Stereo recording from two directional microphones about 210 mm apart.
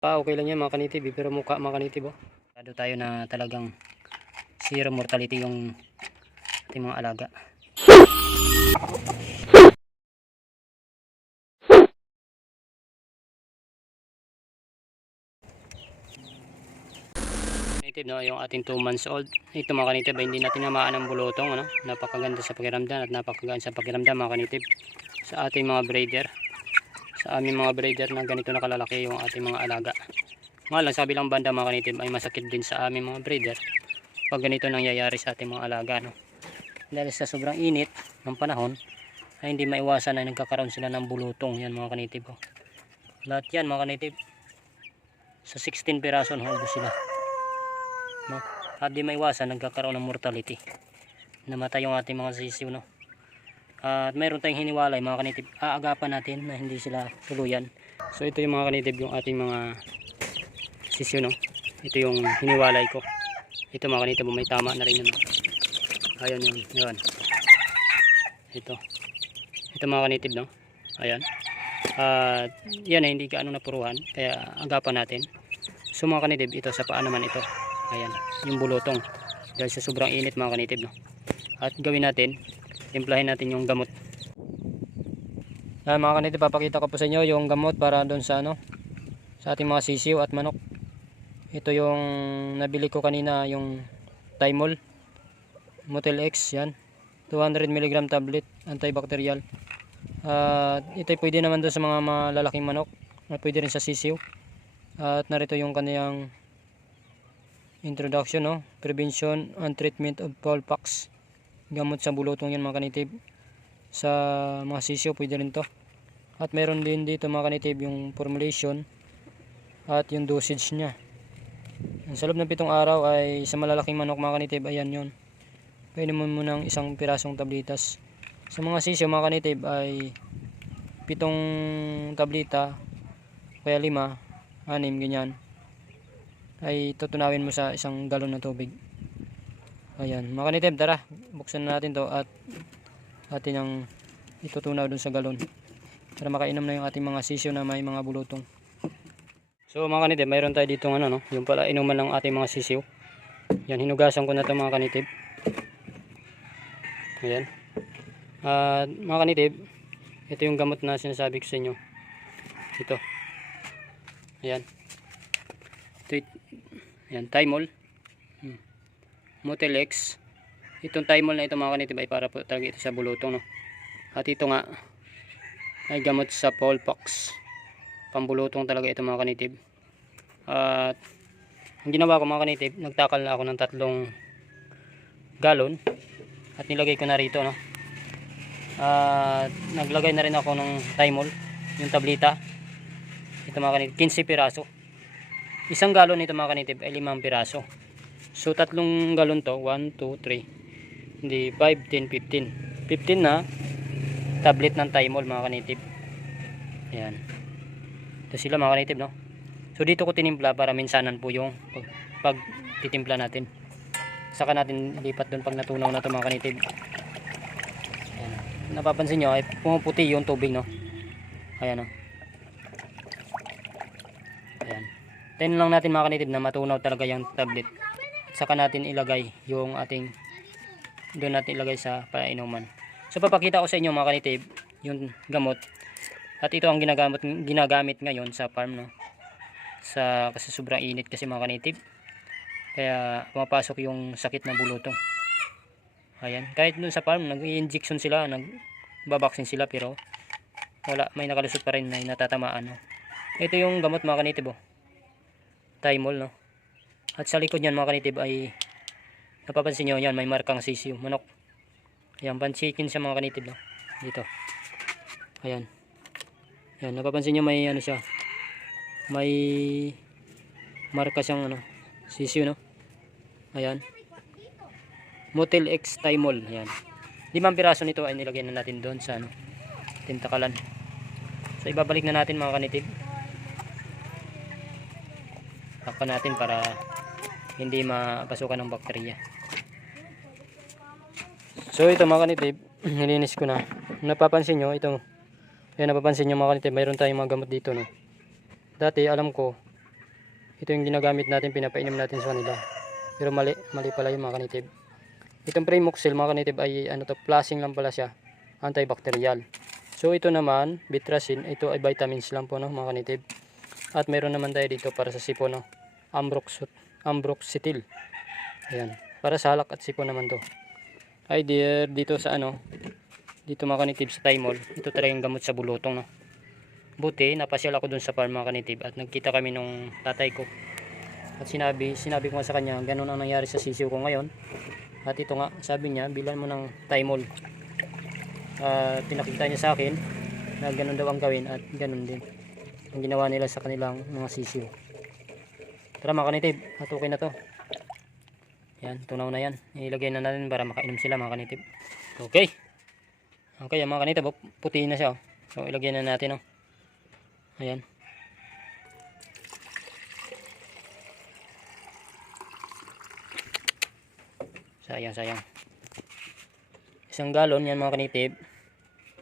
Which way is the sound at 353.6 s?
10° right (ahead or behind).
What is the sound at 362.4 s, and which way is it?
Water, 15° right (ahead or behind).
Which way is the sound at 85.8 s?
10° right (ahead or behind).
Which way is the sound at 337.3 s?
45° left (ahead or behind).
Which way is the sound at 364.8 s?
10° right (ahead or behind).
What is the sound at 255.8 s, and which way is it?
Speech, 10° right (ahead or behind).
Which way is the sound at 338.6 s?
15° left (ahead or behind).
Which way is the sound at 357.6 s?
Centre (ahead or behind).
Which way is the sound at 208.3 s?
10° right (ahead or behind).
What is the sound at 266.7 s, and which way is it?
Speech, 5° right (ahead or behind).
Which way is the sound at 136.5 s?
10° right (ahead or behind).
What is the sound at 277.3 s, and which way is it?
Speech, 10° right (ahead or behind).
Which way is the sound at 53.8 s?
5° right (ahead or behind).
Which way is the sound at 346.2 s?
10° left (ahead or behind).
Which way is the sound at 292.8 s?
15° right (ahead or behind).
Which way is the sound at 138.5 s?
15° right (ahead or behind).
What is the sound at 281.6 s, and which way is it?
Speech, 10° right (ahead or behind).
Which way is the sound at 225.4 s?
5° left (ahead or behind).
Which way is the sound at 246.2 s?
10° right (ahead or behind).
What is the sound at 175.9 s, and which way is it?
A man's voice, 20° right (ahead or behind).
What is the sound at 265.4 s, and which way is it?
Speech, centre (ahead or behind).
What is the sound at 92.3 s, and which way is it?
Speech, 20° right (ahead or behind).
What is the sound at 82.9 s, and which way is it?
Speech, 5° right (ahead or behind).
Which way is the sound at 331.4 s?
Centre (ahead or behind).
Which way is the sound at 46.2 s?
5° right (ahead or behind).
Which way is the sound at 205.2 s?
15° left (ahead or behind).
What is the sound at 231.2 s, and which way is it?
Speech, 10° right (ahead or behind).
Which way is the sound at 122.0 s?
15° right (ahead or behind).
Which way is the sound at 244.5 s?
5° left (ahead or behind).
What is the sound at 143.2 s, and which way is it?
Speech, 15° right (ahead or behind).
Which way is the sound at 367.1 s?
10° left (ahead or behind).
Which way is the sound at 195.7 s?
10° right (ahead or behind).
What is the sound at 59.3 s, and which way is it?
Speech, 5° right (ahead or behind).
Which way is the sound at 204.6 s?
5° right (ahead or behind).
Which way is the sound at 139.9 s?
10° right (ahead or behind).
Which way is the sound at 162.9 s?
10° right (ahead or behind).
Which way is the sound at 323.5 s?
20° right (ahead or behind).